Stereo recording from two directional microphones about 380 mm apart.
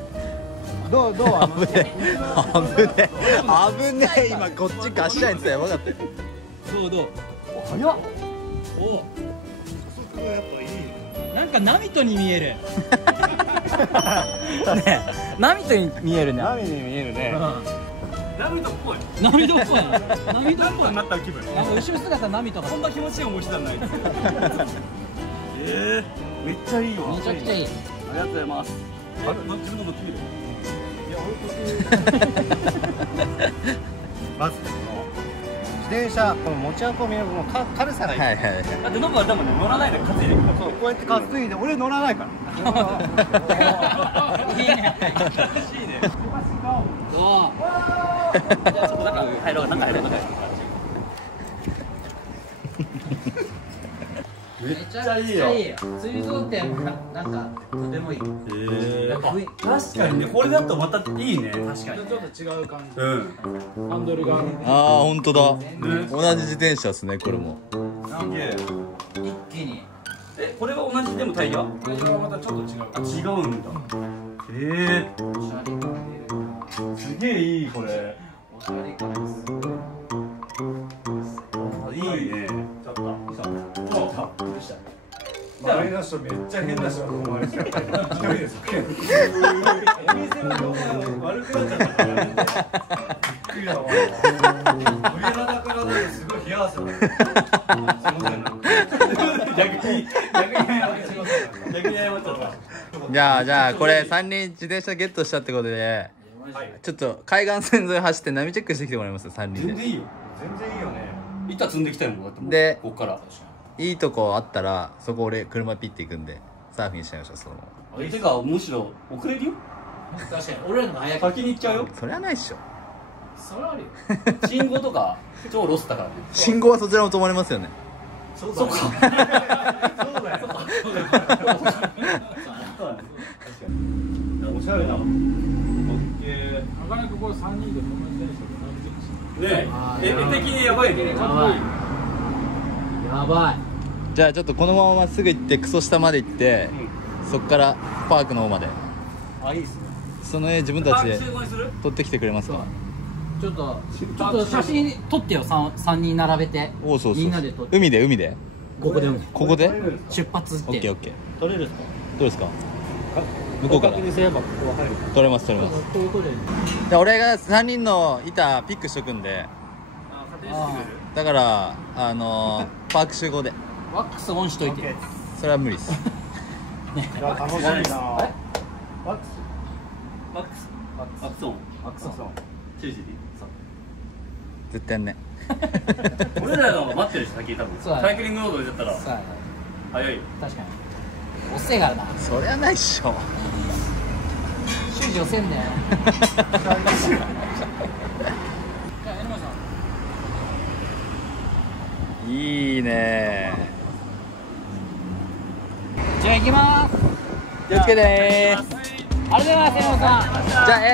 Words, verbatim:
どうどう危ねえ危ねえ危ねえ今こっちガッシャンってやばかったよ。どうどう早っ。おおやっぱいい。なんかナミトに見えるねえナミトに見えるね。ナミトに見えるね。ナミトっぽい。ナミトっぽい。ナミトっぽいになった気分。なんか後ろ姿ナミトがこんな気持ちいい思いしてたんだ。ええめっちゃいいわ。めちゃくちゃいい。ありがとうございます。あれ自分の持ってみる。いや俺まず自転車この持ち運びのこの軽さがいい。はいはいはい。だってノブは多分ね乗らないで担いでるから。そうこうやって担いで俺乗らないから。いいね。楽しいね。おお。じゃあちょっと中入ろう。中入ろう。中入ろう。めっちゃいいよ。水道店なんかとてもいい。ええ。確かにねこれだとまたいいね。確かに。ちょっと違う感じ。うん。ハンドルが。ああ本当だ。同じ自転車ですねこれも。なんで一気に。えこれは同じでもタイヤ？タイヤはまたちょっと違う。あ違うんだ。ええ。すげえいいこれ。おしゃれ感すごい。いいね。ちょっと。どうした？周りの人めっちゃ変な人だと思われてる。一人ですっげえ。お店の評判悪くなっちゃったからね。びっくりだわ。鳥肌からだとすごい冷や汗だ。すいません。逆に逆に謝っちゃった。逆に謝っちゃった。じゃあじゃあこれ三人自転車ゲットしたってことで、ちょっと海岸線沿い走って波チェックしてきてもらいますよ三人で。全然いいよ。全然いいよね。板積んできたいもんだってもう。でここから。いいとこあったらそこ俺車ピッて行くんでサーフィンしちゃいましょう。その相手がむしろ遅れるよ。確かに俺らの方が早く先に行っちゃうよ。それはないっしょ。それはあるよ。信号とか超ロスだからね。信号はそちらも止まりますよね。そうだね。そうだよ。おしゃれな。オッケー。なかなかこうさんにんで友達でねえ、絵的にやばいね。やばい。じゃあちょっとこのまままっすぐ行ってクソ下まで行って、うん、そっからパークの方まで。あ、いいっすね。その絵自分たちで撮ってきてくれますか。ちょっとちょっと写真撮ってよ。三三人並べて。おおそうそう。みんなで撮って。海で海で。ここでここで出発って。オッケーオッケー。撮れるですか。どうですか。向こうから撮れます撮れます。じゃあ俺がさんにんの板ピックしとくんで。だからあのー、パーク集合でワックスオンしといて。それは無理です。楽しいな。ワックスワックスワックスオンワックスオン絶対ね。俺らの方が待ってるし先多分サイクリングロードでやったら早いよ。確かに遅いからな。そりゃないっしょ。修理遅いんだよ。いいね。じゃあ行きます。気をつけてね。ありがとうございます。じゃあ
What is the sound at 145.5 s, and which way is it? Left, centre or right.
Speech, centre.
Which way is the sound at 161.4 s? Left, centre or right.
Centre.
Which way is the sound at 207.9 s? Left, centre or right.
Centre.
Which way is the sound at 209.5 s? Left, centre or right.
Centre.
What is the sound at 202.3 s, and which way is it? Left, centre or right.
Speech, centre.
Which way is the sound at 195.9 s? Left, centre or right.
Centre.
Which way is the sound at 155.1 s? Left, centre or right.
Centre.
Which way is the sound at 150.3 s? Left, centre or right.
Centre.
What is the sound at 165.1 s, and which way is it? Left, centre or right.
Speech, centre.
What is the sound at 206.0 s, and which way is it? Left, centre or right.
Speech, left.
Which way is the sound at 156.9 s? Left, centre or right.
Left.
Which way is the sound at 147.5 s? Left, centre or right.
Left.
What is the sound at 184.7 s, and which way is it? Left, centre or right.
Speech, centre.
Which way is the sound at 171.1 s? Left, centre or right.
Centre.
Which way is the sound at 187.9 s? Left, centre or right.
Centre.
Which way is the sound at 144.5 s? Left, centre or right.
Left.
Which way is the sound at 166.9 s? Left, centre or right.
Centre.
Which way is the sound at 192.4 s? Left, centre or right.
Centre.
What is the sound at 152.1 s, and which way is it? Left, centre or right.
Speech, left.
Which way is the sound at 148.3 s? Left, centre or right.
Centre.